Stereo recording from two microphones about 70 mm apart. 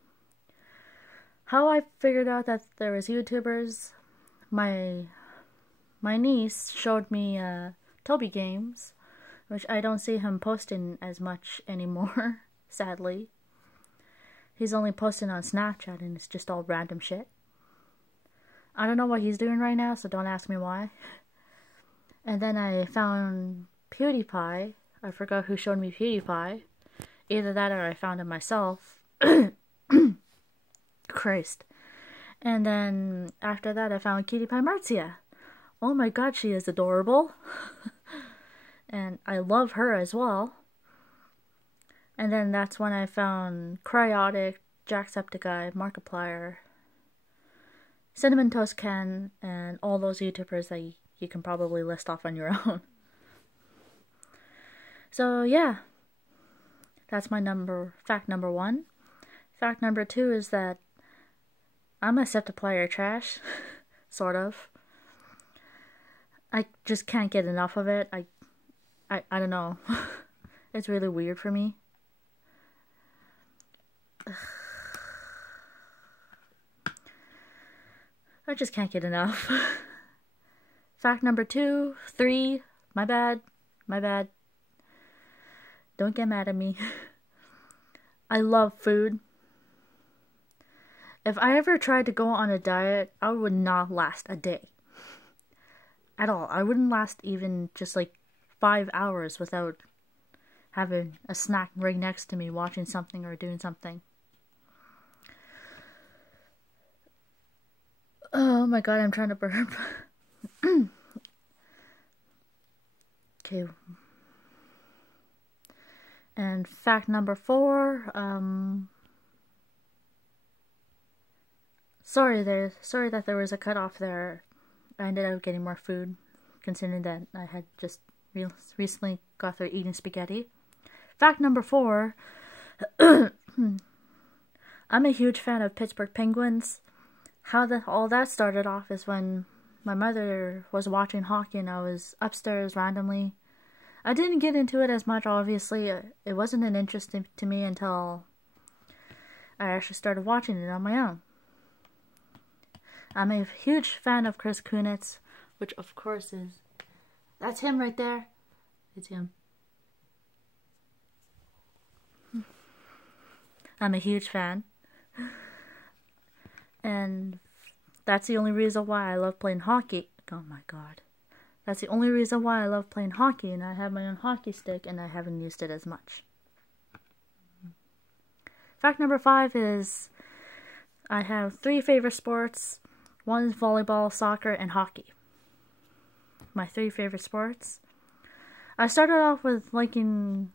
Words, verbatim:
How I figured out that there was YouTubers, my my niece showed me uh, Toby Games, which I don't see him posting as much anymore, sadly. He's only posting on Snapchat and it's just all random shit. I don't know what he's doing right now, so don't ask me why. And then I found PewDiePie. I forgot who showed me PewDiePie. Either that or I found it myself. Christ. And then after that I found Cutie Pie Marcia. Oh my god, she is adorable. And I love her as well. And then that's when I found Cryotic, Jacksepticeye, Markiplier, Cinnamon Toast Ken, and all those YouTubers that you, you can probably list off on your own. So yeah, that's my number fact number one. Fact number two is that I'm a Septiplier trash, sort of. I just can't get enough of it. I, I, I don't know. It's really weird for me. I just can't get enough. Fact number two, three, my bad, my bad. Don't get mad at me. I love food. If I ever tried to go on a diet, I would not last a day. At all. I wouldn't last even just like five hours without having a snack right next to me, watching something or doing something. Oh my god, I'm trying to burp. Okay. And fact number four, um... Sorry there, sorry that there was a cutoff there. I ended up getting more food, considering that I had just re recently got through eating spaghetti. Fact number four, I'm a huge fan of Pittsburgh Penguins. How the, all that started off is when my mother was watching hockey and I was upstairs randomly. I didn't get into it as much, obviously. It wasn't an interest to me until I actually started watching it on my own. I'm a huge fan of Chris Kunitz, which of course is... That's him right there. It's him. I'm a huge fan. And that's the only reason why I love playing hockey. Oh my god. That's the only reason why I love playing hockey, and I have my own hockey stick and I haven't used it as much. Fact number five is I have three favorite sports. One is volleyball, soccer, and hockey. My three favorite sports. I started off with liking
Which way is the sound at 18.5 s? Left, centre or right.
Left.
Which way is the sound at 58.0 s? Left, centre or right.
Left.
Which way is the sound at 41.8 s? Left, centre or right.
Left.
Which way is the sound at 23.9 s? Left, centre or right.
Left.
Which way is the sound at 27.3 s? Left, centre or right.
Left.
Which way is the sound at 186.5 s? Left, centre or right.
Left.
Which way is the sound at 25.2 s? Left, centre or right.
Left.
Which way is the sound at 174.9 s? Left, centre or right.
Left.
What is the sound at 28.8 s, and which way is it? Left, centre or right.
Throat clearing, left.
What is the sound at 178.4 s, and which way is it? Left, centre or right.
Speech, left.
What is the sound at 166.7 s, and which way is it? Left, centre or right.
Speech, left.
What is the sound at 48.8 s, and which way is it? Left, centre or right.
Speech, left.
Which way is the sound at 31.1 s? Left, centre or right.
Left.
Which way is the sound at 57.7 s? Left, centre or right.
Centre.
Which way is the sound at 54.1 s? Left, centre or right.
Left.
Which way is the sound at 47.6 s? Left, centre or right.
Left.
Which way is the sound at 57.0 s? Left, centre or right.
Left.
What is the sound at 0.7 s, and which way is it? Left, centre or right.
Speech, left.